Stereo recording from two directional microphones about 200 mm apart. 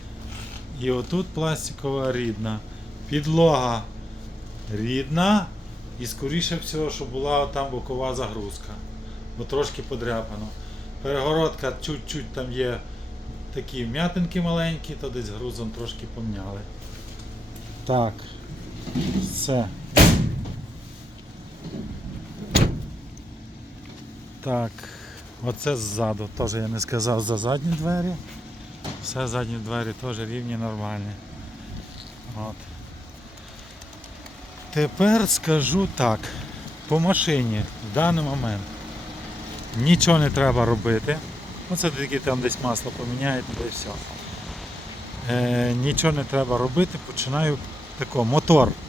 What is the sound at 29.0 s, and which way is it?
Speech, centre (ahead or behind).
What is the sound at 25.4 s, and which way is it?
Speech, 5° left (ahead or behind).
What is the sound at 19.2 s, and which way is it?
Speech, 25° right (ahead or behind).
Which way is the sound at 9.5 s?
Centre (ahead or behind).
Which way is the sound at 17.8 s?
30° right (ahead or behind).